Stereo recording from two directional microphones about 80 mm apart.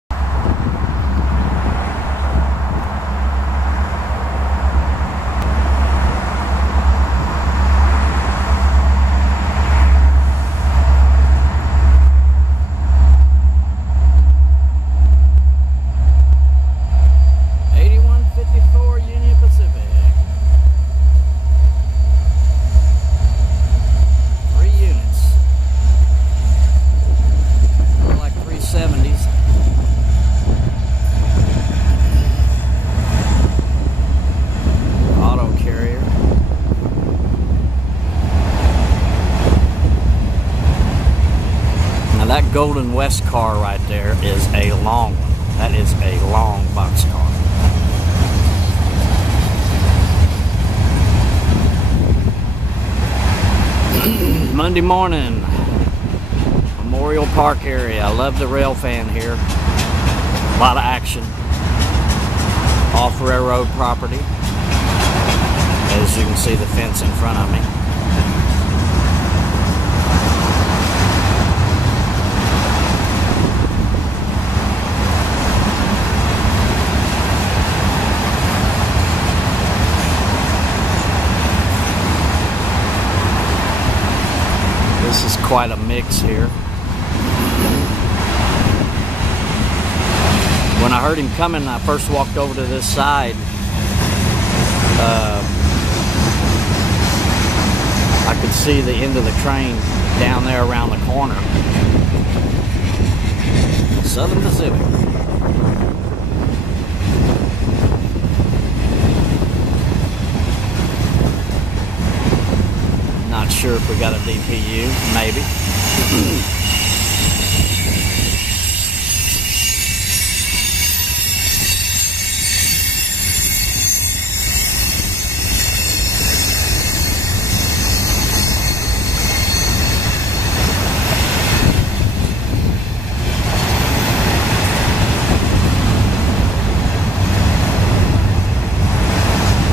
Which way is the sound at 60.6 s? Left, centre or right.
Centre.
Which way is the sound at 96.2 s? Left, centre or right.
Left.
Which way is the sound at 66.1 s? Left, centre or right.
Centre.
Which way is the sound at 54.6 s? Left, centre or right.
Centre.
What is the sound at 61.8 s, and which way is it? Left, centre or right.
Music, left.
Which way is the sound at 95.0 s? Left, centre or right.
Centre.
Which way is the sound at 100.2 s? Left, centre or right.
Centre.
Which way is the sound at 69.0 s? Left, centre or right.
Left.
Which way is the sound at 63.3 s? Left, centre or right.
Centre.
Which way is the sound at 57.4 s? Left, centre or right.
Centre.